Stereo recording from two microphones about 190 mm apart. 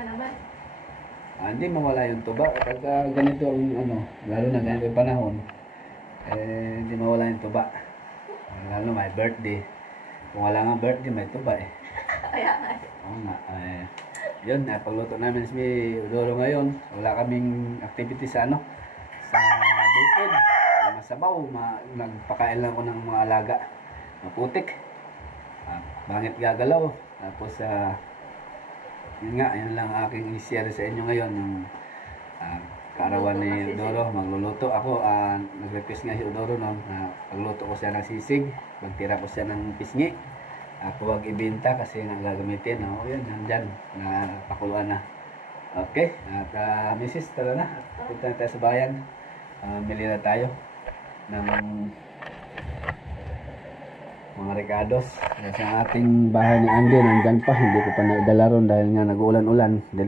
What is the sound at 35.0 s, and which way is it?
A man's voice, 40° left (ahead or behind).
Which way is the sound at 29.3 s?
45° left (ahead or behind).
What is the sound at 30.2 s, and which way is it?
Speech, 10° right (ahead or behind).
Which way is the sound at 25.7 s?
45° left (ahead or behind).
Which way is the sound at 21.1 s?
30° left (ahead or behind).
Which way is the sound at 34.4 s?
20° left (ahead or behind).